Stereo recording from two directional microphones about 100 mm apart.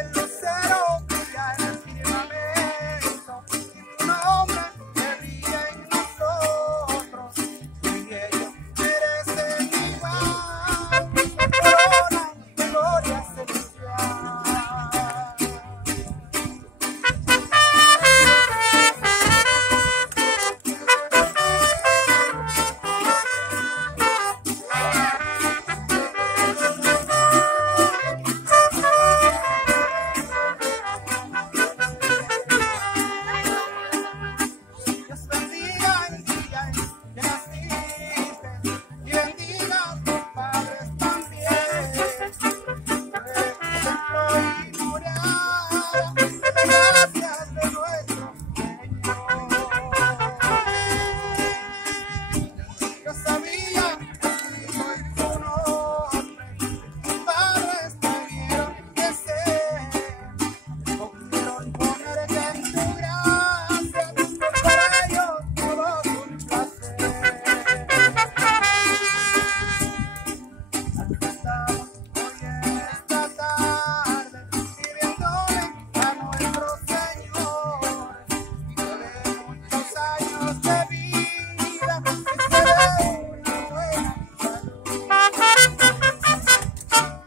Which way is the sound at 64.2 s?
Centre (ahead or behind).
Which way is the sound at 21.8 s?
5° left (ahead or behind).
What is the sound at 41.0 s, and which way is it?
Music, 25° left (ahead or behind).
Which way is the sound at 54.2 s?
55° right (ahead or behind).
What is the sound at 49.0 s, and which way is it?
Music, 25° left (ahead or behind).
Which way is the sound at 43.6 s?
25° left (ahead or behind).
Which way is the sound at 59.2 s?
30° left (ahead or behind).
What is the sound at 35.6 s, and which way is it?
Music, 30° left (ahead or behind).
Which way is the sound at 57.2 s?
50° left (ahead or behind).